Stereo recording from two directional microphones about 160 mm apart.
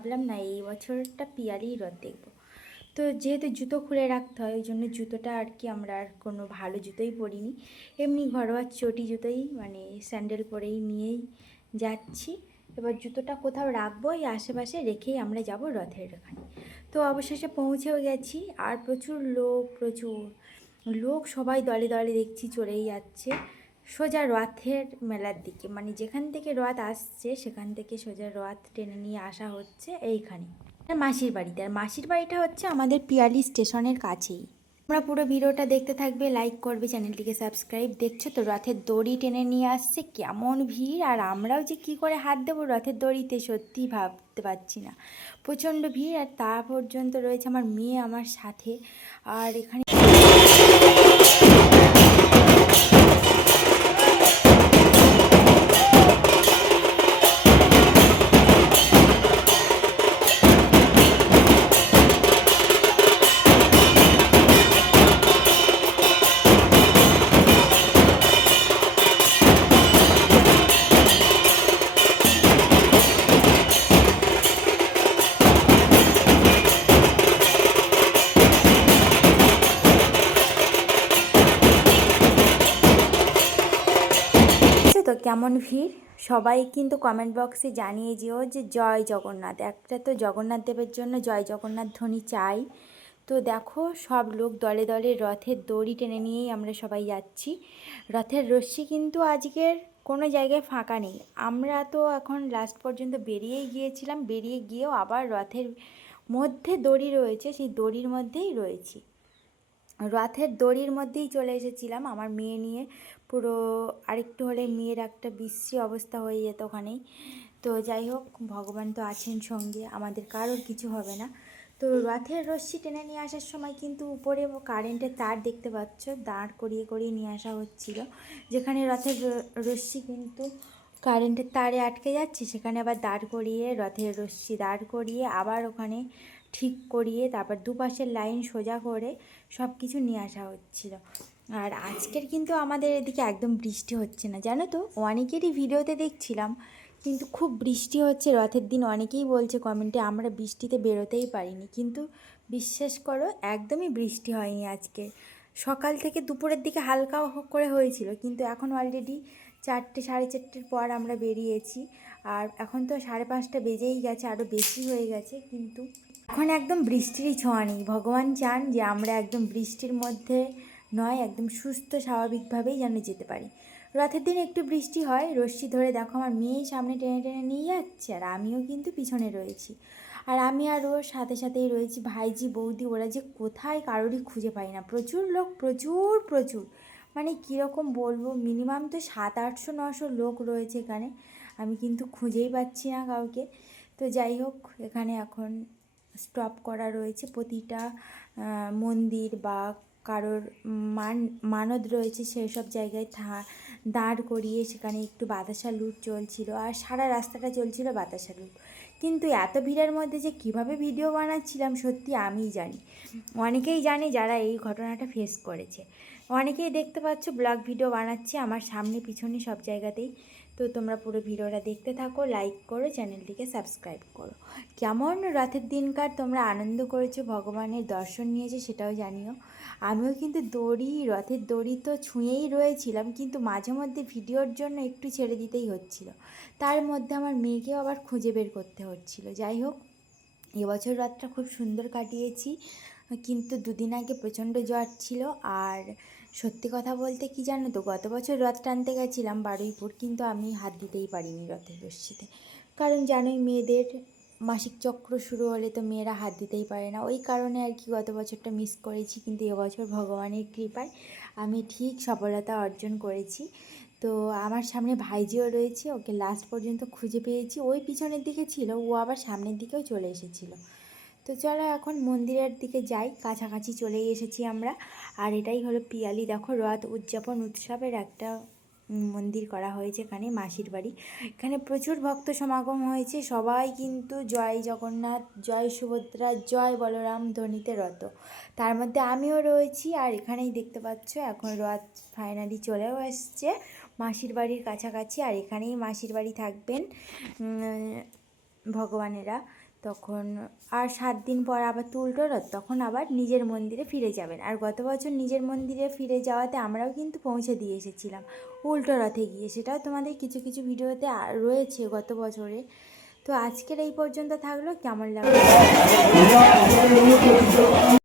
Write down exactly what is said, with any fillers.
ভাবলাম না এই বছরটা পিয়ালির রথ দেখব। তো যেহেতু জুতো খুলে রাখতে হয় ওই জন্য জুতোটা আর কি আমরা আর কোনো ভালো জুতোই পরিনি, এমনি ঘরোয়া চটি জুতোই মানে স্যান্ডেল পরেই নিয়েই যাচ্ছি। এবার জুতোটা কোথাও রাখবো এই আশেপাশে রেখেই আমরা যাব রথের ওখানে। তো অবশেষে পৌঁছেও গেছি, আর প্রচুর লোক প্রচুর লোক সবাই দলে দলে দেখছি চলেই যাচ্ছে সোজা রথের মেলার দিকে, মানে যেখান থেকে রথ আসছে সেখান থেকে সোজা রথ টেনে নিয়ে আসা হচ্ছে এইখানে মাসির বাড়িতে। আর মাসির বাড়িটা হচ্ছে আমাদের পিয়ালি স্টেশনের কাছেই। আমরা পুরো ভিডিওটা দেখতে থাকবে, লাইক করবে, চ্যানেলটিকে সাবস্ক্রাইব। দেখছো তো রথের দড়ি টেনে নিয়ে আসছে, কেমন ভিড়, আর আমরাও যে কি করে হাত দেবো রথের দড়িতে সত্যি ভাবতে পারছি না, প্রচণ্ড ভিড়। আর তা পর্যন্ত রয়েছে আমার মেয়ে আমার সাথে। আর এখানে কেমন ভিড়, সবাই কিন্তু কমেন্ট বক্সে জানিয়ে যেও যে জয় জগন্নাথ, একটা তো জগন্নাথ দেবের জন্য জয় জগন্নাথ ধ্বনি চাই। তো দেখো সব লোক দলে দলে রথের দড়ি টেনে নিয়েই আমরা সবাই যাচ্ছি। রথের রশ্মি কিন্তু আজকের কোনো জায়গায় ফাঁকা নেই। আমরা তো এখন লাস্ট পর্যন্ত বেরিয়েই গিয়েছিলাম, বেরিয়ে গিয়েও আবার রথের মধ্যে দড়ি রয়েছে, সেই দড়ির মধ্যেই রয়েছি, রথের দড়ির মধ্যেই চলে এসেছিলাম আমার মেয়ে নিয়ে। পুরো আরেকটু হলে মেয়ের একটা বিশ্রী অবস্থা হয়ে যেত ওখানেই। তো যাই হোক, ভগবান তো আছেন সঙ্গে, আমাদের কারোর কিছু হবে না। তো রথের রশ্মি টেনে নিয়ে আসার সময় কিন্তু উপরে কারেন্টের তার দেখতে পাচ্ছ দাঁড় করিয়ে করিয়ে নিয়ে আসা হচ্ছিল, যেখানে রথের রশ্মি কিন্তু কারেন্টের তারে আটকে যাচ্ছে সেখানে আবার দাঁড় করিয়ে রথের রশ্মি দাঁড় করিয়ে আবার ওখানে ঠিক করিয়ে তারপর দুপাশের লাইন সোজা করে সব কিছু নিয়ে আসা হচ্ছিল। আর আজকের কিন্তু আমাদের এদিকে একদম বৃষ্টি হচ্ছে না, জানো তো, অনেকেরই ভিডিওতে দেখছিলাম কিন্তু খুব বৃষ্টি হচ্ছে রথের দিন। অনেকেই বলছে কমেন্টে আমরা বৃষ্টিতে বেরোতেই পারিনি, কিন্তু বিশ্বাস করো একদমই বৃষ্টি হয়নি আজকে। সকাল থেকে দুপুরের দিকে হালকা করে হয়েছিল, কিন্তু এখন অলরেডি চারটে সাড়ে চারটের পর আমরা বেরিয়েছি, আর এখন তো সাড়ে পাঁচটা বেজেই গেছে, আরও বেশি হয়ে গেছে। কিন্তু এখন একদম বৃষ্টিরই ছোঁয়া নেই। ভগবান চান যে আমরা একদম বৃষ্টির মধ্যে নয়, একদম সুস্থ স্বাভাবিকভাবেই যেন যেতে পারি। রথের দিন একটু বৃষ্টি হয়, রশ্মি ধরে দেখো আমার মেয়ে সামনে টেনে টেনে নিয়ে যাচ্ছে, আর আমিও কিন্তু পিছনে রয়েছি। আর আমি আর ওর সাথে সাথেই রয়েছি। ভাইজি বৌদি ওরা যে কোথায় কারোরই খুঁজে পাই না, প্রচুর লোক, প্রচুর প্রচুর মানে কীরকম বলবো, মিনিমাম তো সাত আটশো নশো লোক রয়েছে এখানে। আমি কিন্তু খুঁজেই পাচ্ছি না কাউকে। তো যাই হোক, এখানে এখন স্টপ করা রয়েছে, প্রতিটা মন্দির বা কারোর মান মানত রয়েছে সেসব জায়গায় থা দাঁড় করিয়ে সেখানে একটু বাতাসা লুট চলছিল, আর সারা রাস্তাটা চলছিল বাতাসা লুট। কিন্তু এত ভিড়ের মধ্যে যে কিভাবে ভিডিও বানাচ্ছিলাম সত্যি আমিই জানি, অনেকেই জানে যারা এই ঘটনাটা ফেস করেছে। অনেকেই দেখতে পাচ্ছ ব্লগ ভিডিও বানাচ্ছে আমার সামনে পিছনে সব জায়গাতেই। তো তোমরা পুরো ভিডিওটা দেখতে থাকো, লাইক করো, চ্যানেলটিকে সাবস্ক্রাইব করো। কেমন রথের দিনকার তোমরা আনন্দ করেছো, ভগবানের দর্শন নিয়েছো সেটাও জানিও। আমিও কিন্তু দড়ি রথের দড়ি তো ছুঁয়েই রয়েছিলাম, কিন্তু মাঝে মধ্যে ভিডিওর জন্য একটু ছেড়ে দিতেই হচ্ছিল। তার মধ্যে আমার মেয়েকেও আবার খুঁজে বের করতে হচ্ছিল। যাই হোক, এবছর রথটা খুব সুন্দর কাটিয়েছি, কিন্তু দুদিন আগে প্রচণ্ড জ্বর ছিল। আর সত্যি কথা বলতে কি জানো তো, গত বছর রথ টানতে গেছিলাম বারুইপুর, কিন্তু আমি হাত দিতেই পারিনি রথের রশ্মিতে, কারণ জানোই মেয়েদের মাসিক চক্র শুরু হলে তো মেয়েরা হাত দিতেই পারে না। ওই কারণে আর কি গত বছরটা মিস করেছি, কিন্তু এবছর ভগবানের কৃপায় আমি ঠিক সফলতা অর্জন করেছি। তো আমার সামনে ভাইজিও রয়েছে, ওকে লাস্ট পর্যন্ত খুঁজে পেয়েছি। ওই পিছনের দিকে ছিল, ও আবার সামনের দিকেও চলে এসেছিলো। তো চলো এখন মন্দিরের দিকে যাই, কাছাকাছি চলেই এসেছি আমরা। আর এটাই হলো পিয়ালি, দেখো রথ উদযাপন উৎসবের একটা মন্দির করা হয়েছে এখানে, মাসির বাড়ি। এখানে প্রচুর ভক্ত সমাগম হয়েছে, সবাই কিন্তু জয় জগন্নাথ, জয় সুভদ্রা, জয় বলরাম ধ্বনিতে রত। তার মধ্যে আমিও রয়েছি। আর এখানেই দেখতে পাচ্ছ এখন রথ ফাইনালি চলেও এসছে মাসির বাড়ির কাছাকাছি। আর এখানেই মাসির বাড়ি থাকবেন ভগবানেরা তখন। আর সাত দিন পর আবার তো উল্টো রথ, তখন আবার নিজের মন্দিরে ফিরে যাবেন। আর গত বছর নিজের মন্দিরে ফিরে যাওয়াতে আমরাও কিন্তু পৌঁছে দিয়ে এসেছিলাম উল্টো রথে গিয়ে, সেটাও তোমাদের কিছু কিছু ভিডিওতে রয়েছে গত বছরে। তো আজকের এই পর্যন্ত থাকলো, কেমন লাগলো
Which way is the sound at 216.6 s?
10° right (ahead or behind).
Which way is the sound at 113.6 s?
15° right (ahead or behind).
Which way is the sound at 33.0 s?
55° right (ahead or behind).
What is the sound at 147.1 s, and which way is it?
A woman's voice, 20° right (ahead or behind).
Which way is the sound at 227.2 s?
15° right (ahead or behind).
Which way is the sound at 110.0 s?
20° right (ahead or behind).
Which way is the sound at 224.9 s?
10° right (ahead or behind).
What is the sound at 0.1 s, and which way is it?
A woman's voice, 10° right (ahead or behind).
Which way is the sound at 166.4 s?
10° right (ahead or behind).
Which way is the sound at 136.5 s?
10° right (ahead or behind).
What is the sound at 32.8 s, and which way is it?
A woman's voice, 40° right (ahead or behind).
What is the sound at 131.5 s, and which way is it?
A woman's voice, centre (ahead or behind).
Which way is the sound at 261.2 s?
25° right (ahead or behind).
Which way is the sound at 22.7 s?
5° left (ahead or behind).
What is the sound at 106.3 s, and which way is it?
A woman's voice, 15° right (ahead or behind).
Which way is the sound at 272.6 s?
20° right (ahead or behind).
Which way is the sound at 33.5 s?
30° right (ahead or behind).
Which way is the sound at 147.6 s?
30° right (ahead or behind).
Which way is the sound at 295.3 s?
15° right (ahead or behind).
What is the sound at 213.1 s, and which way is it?
A woman's voice, 5° right (ahead or behind).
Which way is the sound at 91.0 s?
10° right (ahead or behind).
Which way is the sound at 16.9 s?
5° left (ahead or behind).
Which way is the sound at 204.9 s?
15° right (ahead or behind).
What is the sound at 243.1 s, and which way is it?
Speech, 20° right (ahead or behind).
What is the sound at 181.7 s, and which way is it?
Speech, 25° right (ahead or behind).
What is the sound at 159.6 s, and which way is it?
A woman's voice, 15° right (ahead or behind).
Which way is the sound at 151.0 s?
Centre (ahead or behind).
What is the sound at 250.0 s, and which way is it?
Speech, 25° right (ahead or behind).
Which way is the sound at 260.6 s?
Centre (ahead or behind).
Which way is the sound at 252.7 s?
35° right (ahead or behind).